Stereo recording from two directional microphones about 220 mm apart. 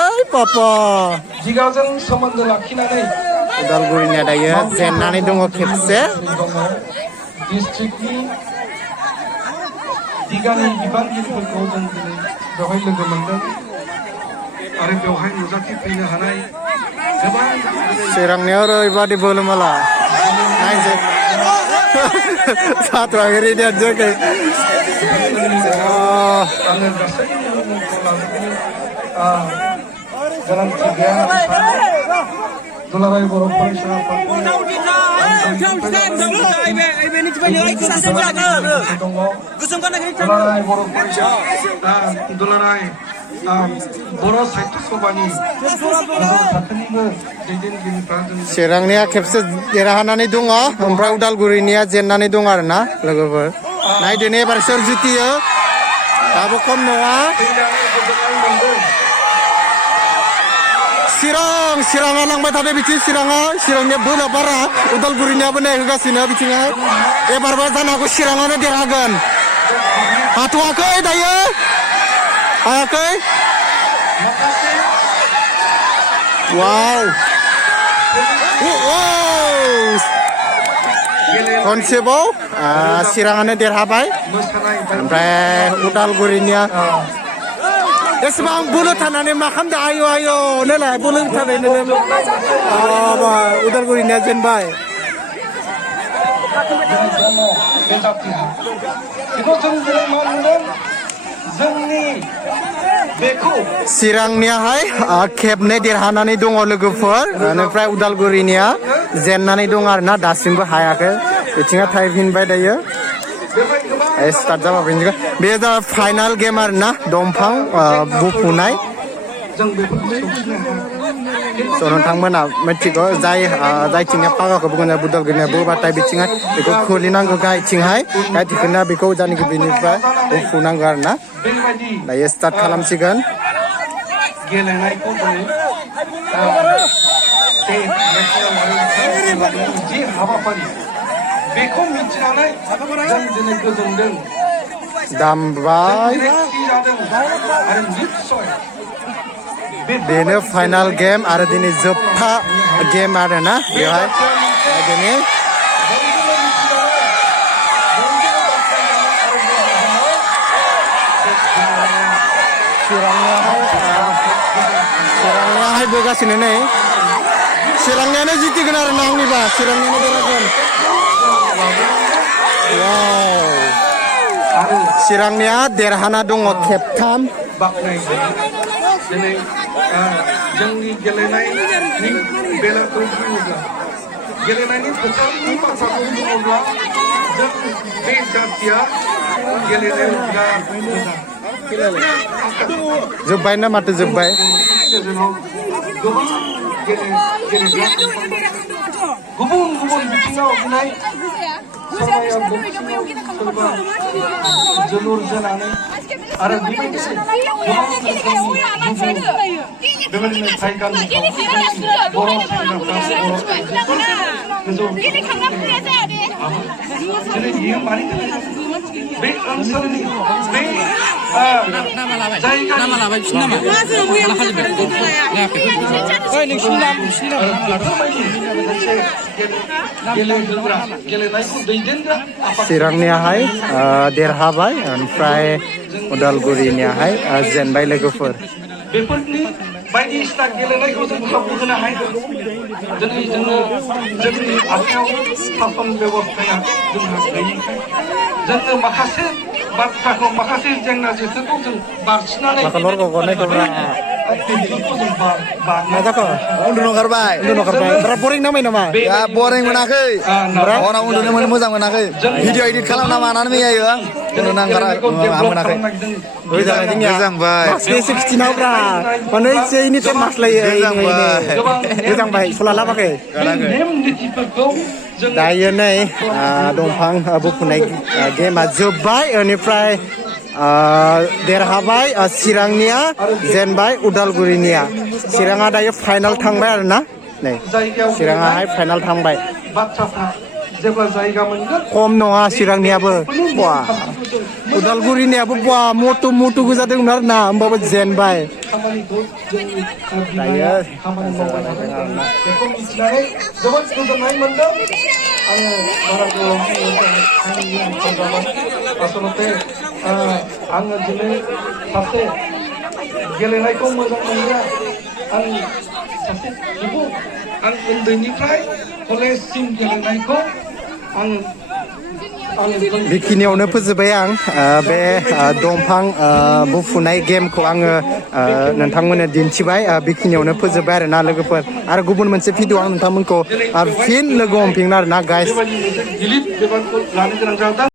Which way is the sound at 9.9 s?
30° right (ahead or behind).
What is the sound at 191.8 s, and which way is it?
Speech, 55° left (ahead or behind).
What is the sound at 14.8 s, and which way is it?
Speech, 55° left (ahead or behind).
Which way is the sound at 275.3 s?
5° left (ahead or behind).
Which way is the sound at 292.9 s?
10° left (ahead or behind).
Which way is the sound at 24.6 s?
50° left (ahead or behind).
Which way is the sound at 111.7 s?
10° left (ahead or behind).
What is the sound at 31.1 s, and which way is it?
Speech, 10° right (ahead or behind).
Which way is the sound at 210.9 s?
30° left (ahead or behind).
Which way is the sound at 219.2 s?
10° left (ahead or behind).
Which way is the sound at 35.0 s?
60° left (ahead or behind).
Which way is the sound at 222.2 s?
20° left (ahead or behind).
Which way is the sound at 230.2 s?
25° left (ahead or behind).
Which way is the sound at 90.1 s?
Centre (ahead or behind).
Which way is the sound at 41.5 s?
55° left (ahead or behind).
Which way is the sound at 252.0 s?
25° left (ahead or behind).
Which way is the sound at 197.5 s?
45° left (ahead or behind).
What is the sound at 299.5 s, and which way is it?
Speech, 55° left (ahead or behind).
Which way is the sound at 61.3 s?
Centre (ahead or behind).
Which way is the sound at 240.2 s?
15° right (ahead or behind).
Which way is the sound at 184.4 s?
55° left (ahead or behind).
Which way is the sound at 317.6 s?
60° left (ahead or behind).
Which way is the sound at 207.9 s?
20° left (ahead or behind).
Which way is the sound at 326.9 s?
15° left (ahead or behind).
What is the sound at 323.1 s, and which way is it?
A man's voice, 10° left (ahead or behind).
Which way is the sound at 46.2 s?
35° right (ahead or behind).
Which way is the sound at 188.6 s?
55° left (ahead or behind).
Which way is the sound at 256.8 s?
15° left (ahead or behind).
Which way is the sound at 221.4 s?
10° left (ahead or behind).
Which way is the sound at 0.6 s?
Centre (ahead or behind).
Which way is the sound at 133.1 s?
55° left (ahead or behind).